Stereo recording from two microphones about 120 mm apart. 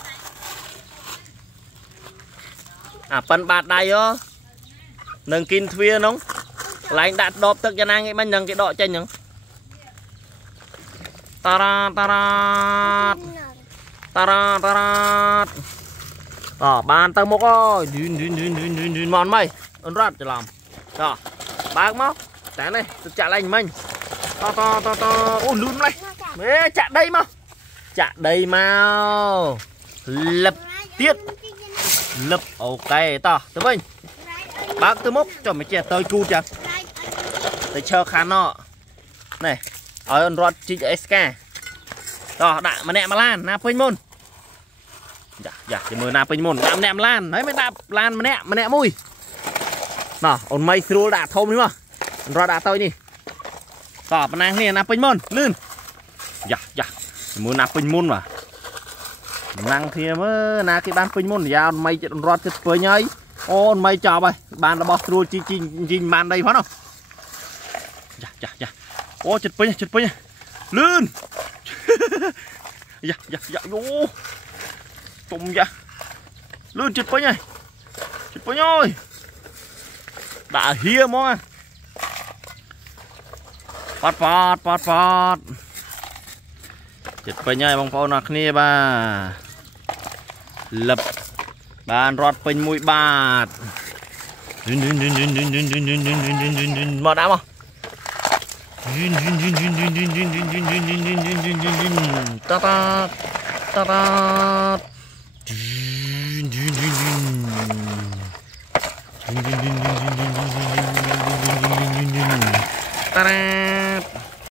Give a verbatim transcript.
à phân bạt đây ó nâng kinh thuê nóng là anh đặt đọp tức cho anh ấy nâng cái đọ trên nhá tara tara tara tara ờ bàn tao một ơi dün dün dün dün dün dün mòn mày ơn rát cho làm đó bác móc cái này tôi chặt lành mình to to to to ô lún này mẹ chặt đây mà chặt đây mau lập tiết lập ok to tới mình bác tôi móc cho mấy trẻ tới cu chưa để chờ khán nọ này ở ơn rát chỉ ét ca đó đã mà nè mà lan na phên môn dạ dạ thì mười na phên môn đạm nẹm lan đấy mới đạp lan mà nè mà nè mùi nào ổn mây xưa đã thôm đúng không rồi đã tôi đi tỏ mà nàng này na phên môn lươn dạ dạ mười na phên môn mà năng thì mới na cái ban phên môn ra mây chuyện rót cái phơi nhây ôn mây chào bay ban là boss rồi chi chi chi ban đây phải không dạ dạ dạ ô chật phơi chật phơi lươn dạ dạ dạ vô tùng dạ lươn chật phơi nhây chật phơi nhây đã hiếm không phát phát phát phát chật phơi nhây bông phao nạc nia ba lập bàn rót phơi mũi bạt mà đã mà ta ta ta ta ta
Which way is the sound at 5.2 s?
Centre (ahead or behind).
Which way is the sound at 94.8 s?
10° left (ahead or behind).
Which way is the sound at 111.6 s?
55° left (ahead or behind).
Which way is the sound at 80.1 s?
25° left (ahead or behind).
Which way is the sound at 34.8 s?
Centre (ahead or behind).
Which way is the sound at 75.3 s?
10° left (ahead or behind).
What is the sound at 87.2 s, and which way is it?
Speech, 5° left (ahead or behind).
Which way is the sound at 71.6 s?
Centre (ahead or behind).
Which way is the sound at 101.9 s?
40° left (ahead or behind).